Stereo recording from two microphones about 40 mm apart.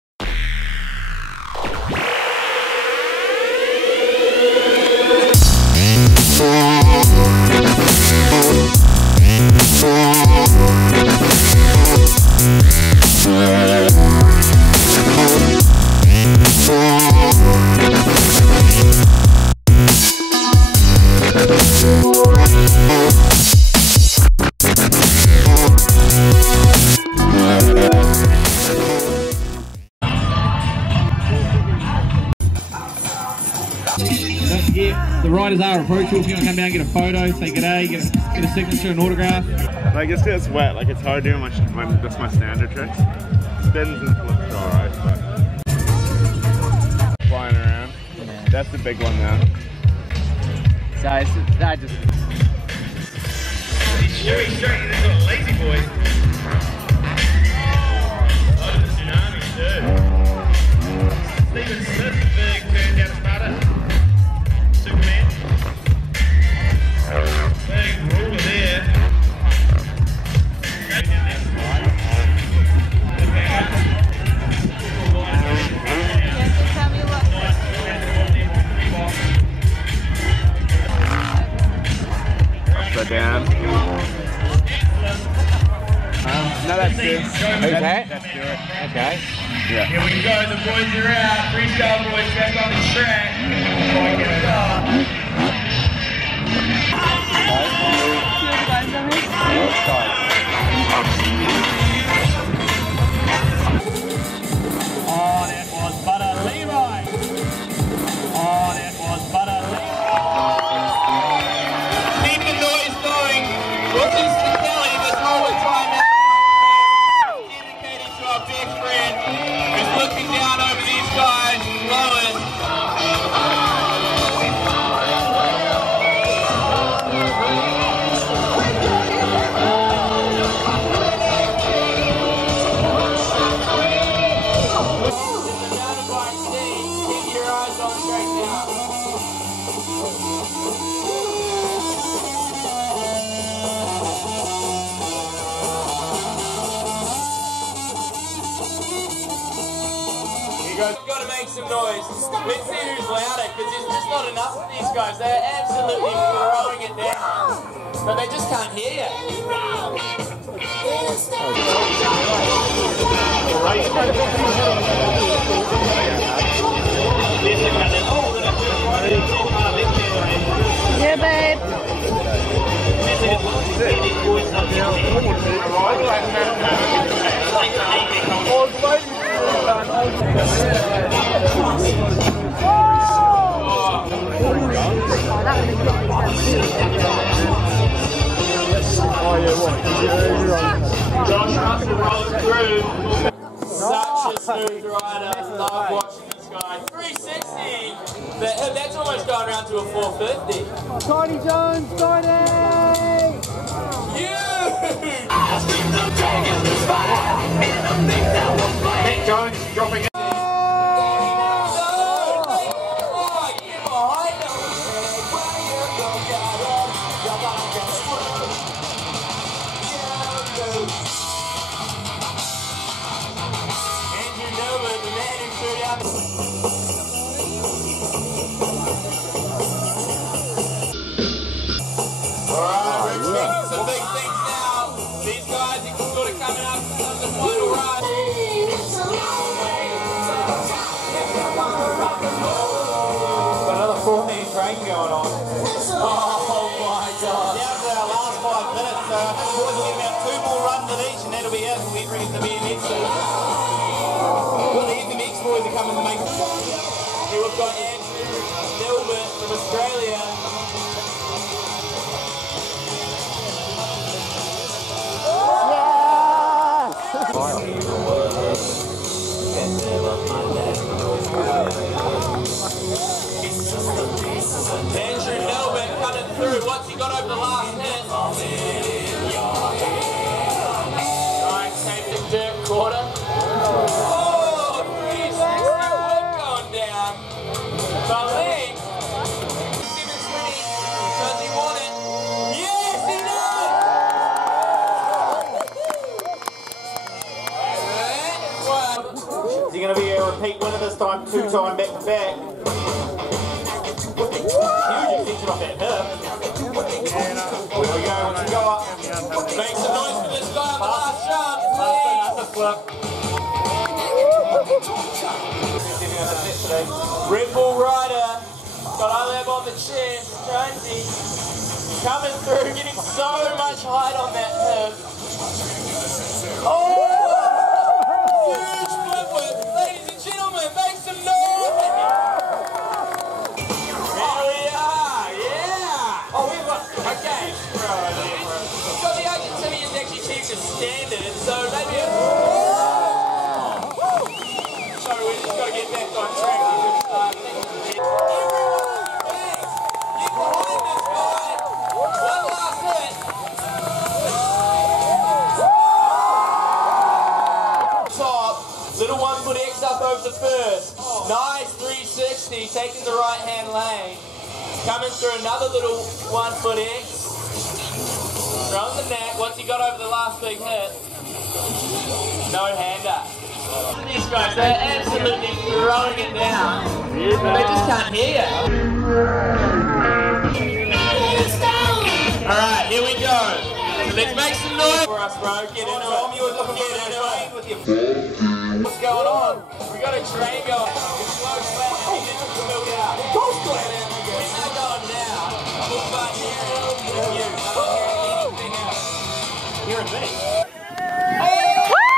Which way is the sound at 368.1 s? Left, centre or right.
Centre.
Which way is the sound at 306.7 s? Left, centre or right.
Centre.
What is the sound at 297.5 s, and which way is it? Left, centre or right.
Music, centre.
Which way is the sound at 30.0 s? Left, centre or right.
Left.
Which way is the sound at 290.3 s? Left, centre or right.
Centre.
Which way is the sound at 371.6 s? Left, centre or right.
Centre.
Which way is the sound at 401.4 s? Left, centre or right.
Left.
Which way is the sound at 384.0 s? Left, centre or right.
Centre.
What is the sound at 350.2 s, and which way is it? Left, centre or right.
Crowd, centre.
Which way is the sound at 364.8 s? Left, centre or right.
Centre.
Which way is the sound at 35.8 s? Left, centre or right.
Right.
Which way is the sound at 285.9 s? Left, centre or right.
Centre.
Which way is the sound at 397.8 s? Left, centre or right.
Centre.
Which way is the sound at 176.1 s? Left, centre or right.
Left.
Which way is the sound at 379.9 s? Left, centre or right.
Right.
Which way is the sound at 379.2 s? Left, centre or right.
Right.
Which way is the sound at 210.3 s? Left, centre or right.
Left.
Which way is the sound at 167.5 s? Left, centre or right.
Left.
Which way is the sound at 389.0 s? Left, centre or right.
Centre.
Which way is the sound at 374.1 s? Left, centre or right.
Centre.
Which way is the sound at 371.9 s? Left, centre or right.
Left.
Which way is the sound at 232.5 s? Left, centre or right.
Centre.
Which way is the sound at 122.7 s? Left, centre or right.
Centre.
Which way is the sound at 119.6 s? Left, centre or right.
Centre.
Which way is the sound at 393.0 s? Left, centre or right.
Centre.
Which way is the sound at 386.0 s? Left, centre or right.
Centre.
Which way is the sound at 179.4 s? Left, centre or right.
Left.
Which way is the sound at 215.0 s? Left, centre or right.
Centre.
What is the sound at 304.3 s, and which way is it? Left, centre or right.
Speech, centre.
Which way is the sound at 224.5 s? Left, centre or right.
Centre.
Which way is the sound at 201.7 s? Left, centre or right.
Centre.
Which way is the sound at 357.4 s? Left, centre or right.
Centre.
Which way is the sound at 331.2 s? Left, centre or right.
Centre.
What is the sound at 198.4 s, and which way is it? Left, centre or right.
A man's voice, centre.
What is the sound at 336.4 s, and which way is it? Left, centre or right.
Music, right.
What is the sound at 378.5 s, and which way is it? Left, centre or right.
Music, centre.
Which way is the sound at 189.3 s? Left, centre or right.
Left.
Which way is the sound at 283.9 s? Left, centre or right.
Centre.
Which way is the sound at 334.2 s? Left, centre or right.
Right.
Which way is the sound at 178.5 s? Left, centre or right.
Left.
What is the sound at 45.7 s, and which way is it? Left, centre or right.
Music, centre.